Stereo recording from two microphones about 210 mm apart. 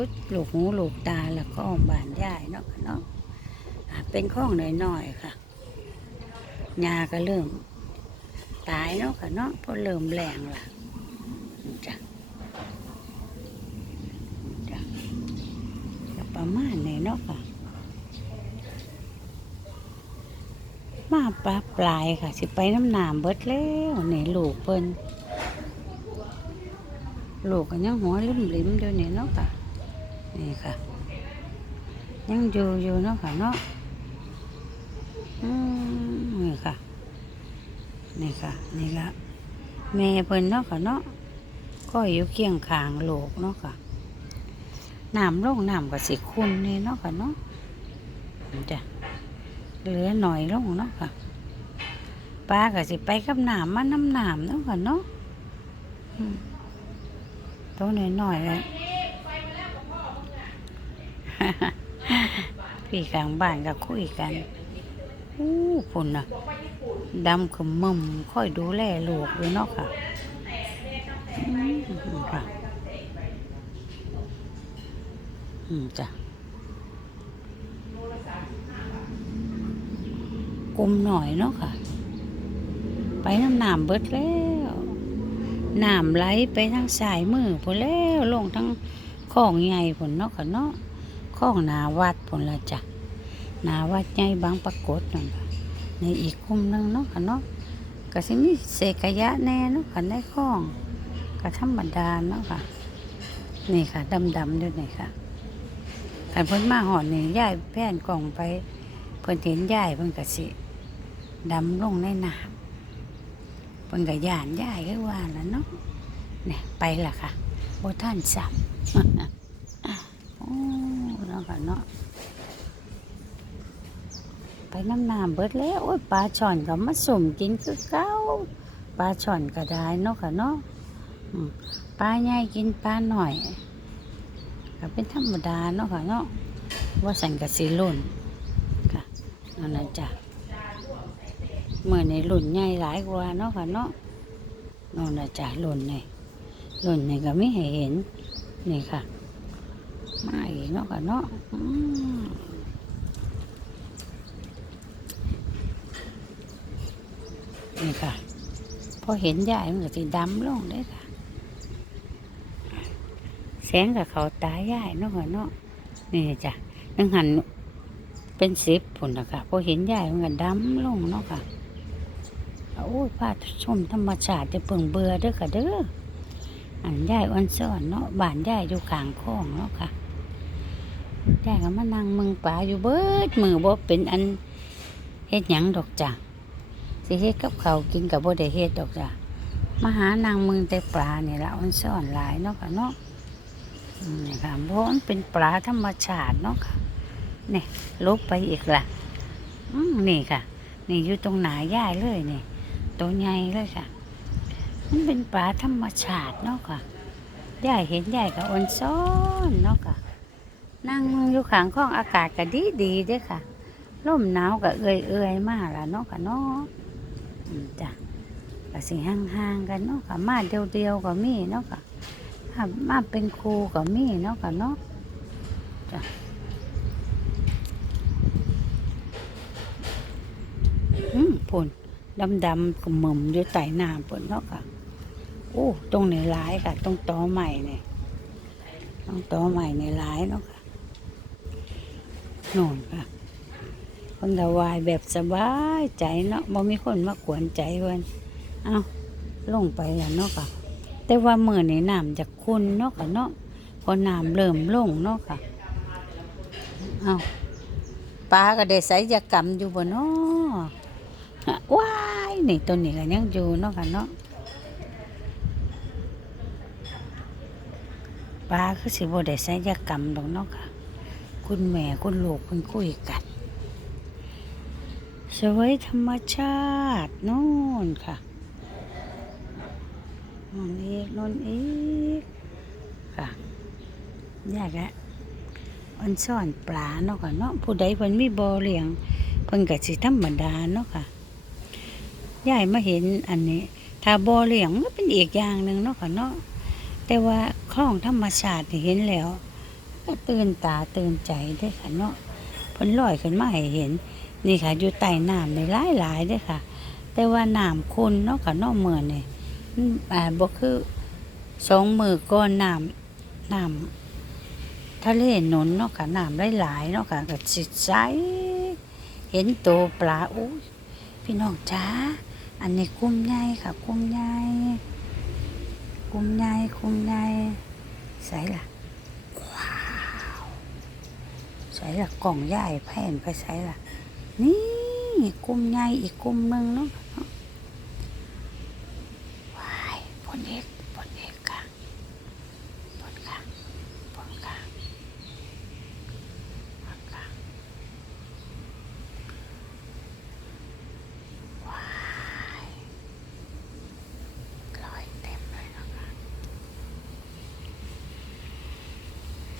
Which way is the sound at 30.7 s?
Centre (ahead or behind).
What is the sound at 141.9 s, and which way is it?
Speech, centre (ahead or behind).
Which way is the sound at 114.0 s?
25° left (ahead or behind).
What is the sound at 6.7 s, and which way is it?
Speech, centre (ahead or behind).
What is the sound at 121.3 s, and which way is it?
Wild animals, centre (ahead or behind).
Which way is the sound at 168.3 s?
5° right (ahead or behind).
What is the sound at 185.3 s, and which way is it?
A woman's voice, 5° right (ahead or behind).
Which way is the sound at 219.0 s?
5° right (ahead or behind).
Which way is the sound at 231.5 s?
5° right (ahead or behind).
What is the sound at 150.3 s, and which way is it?
A woman's voice, centre (ahead or behind).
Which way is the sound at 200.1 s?
5° right (ahead or behind).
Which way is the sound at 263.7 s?
10° left (ahead or behind).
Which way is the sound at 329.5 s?
Centre (ahead or behind).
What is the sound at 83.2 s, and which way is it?
Speech, centre (ahead or behind).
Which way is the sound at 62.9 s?
Centre (ahead or behind).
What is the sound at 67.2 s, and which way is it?
A woman's voice, centre (ahead or behind).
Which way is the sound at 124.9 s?
15° right (ahead or behind).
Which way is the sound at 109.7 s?
5° left (ahead or behind).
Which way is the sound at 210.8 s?
Centre (ahead or behind).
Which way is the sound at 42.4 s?
10° left (ahead or behind).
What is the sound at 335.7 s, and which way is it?
A child's voice, 5° right (ahead or behind).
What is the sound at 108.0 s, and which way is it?
Speech, 5° left (ahead or behind).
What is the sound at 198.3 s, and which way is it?
A woman's voice, 10° right (ahead or behind).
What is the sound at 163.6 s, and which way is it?
A woman's voice, 5° right (ahead or behind).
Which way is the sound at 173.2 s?
5° right (ahead or behind).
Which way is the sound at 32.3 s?
5° left (ahead or behind).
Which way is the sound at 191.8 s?
Centre (ahead or behind).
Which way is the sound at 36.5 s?
10° left (ahead or behind).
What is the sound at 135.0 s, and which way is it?
Speech, centre (ahead or behind).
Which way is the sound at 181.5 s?
5° right (ahead or behind).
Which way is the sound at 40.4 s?
5° left (ahead or behind).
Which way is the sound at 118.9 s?
5° right (ahead or behind).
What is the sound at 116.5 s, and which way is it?
A woman's voice, centre (ahead or behind).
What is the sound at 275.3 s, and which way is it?
Speech, 5° right (ahead or behind).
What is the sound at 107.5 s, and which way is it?
Speech, 25° left (ahead or behind).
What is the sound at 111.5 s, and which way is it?
A woman's voice, 5° left (ahead or behind).